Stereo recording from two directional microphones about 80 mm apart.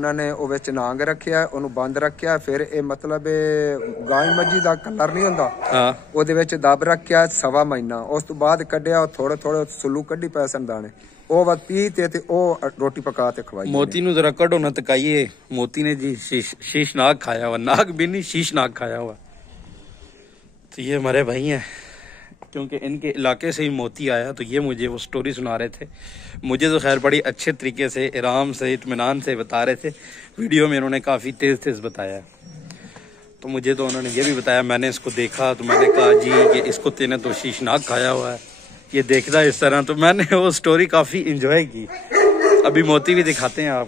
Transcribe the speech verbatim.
उन्होंने वो विच नांग रखिया, उन्होंने बंद रखिया, फिर ये मतलब गाय मझी का कलर नहीं होंदा, ओदे विच दब रखिया सवा महीना। उस तो बाद कढ़िया थोड़े थोड़े सुलू कढ़ी पै सन दाने, ओ वा पी ते ते ओ रोटी पका ते खवाई। मोती नु जरा कढ़ो ना तकाइए। मोती ने जी शीश शीश नाग खाया हुआ, नाग भी नहीं शीश नाग खाया हुआ। तो ये हमारे भाई हैं, क्योंकि इनके इलाके से ही मोती आया, तो ये मुझे वो स्टोरी सुना रहे थे। मुझे तो खैर बड़ी अच्छे तरीके से आराम से इत्मीनान से बता रहे थे। वीडियो में उन्होंने काफ़ी तेज़ तेज़ बताया, तो मुझे तो उन्होंने ये भी बताया, मैंने इसको देखा तो मैंने कहा जी ये इसको तेने तो शीशनाग खाया हुआ है, ये देखता है इस तरह। तो मैंने वो स्टोरी काफ़ी इंजॉय की। अभी मोती भी दिखाते हैं आप।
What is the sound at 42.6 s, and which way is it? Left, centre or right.
Speech, centre.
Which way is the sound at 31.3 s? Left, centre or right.
Right.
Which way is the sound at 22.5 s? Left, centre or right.
Right.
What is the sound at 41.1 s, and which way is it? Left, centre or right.
Speech, centre.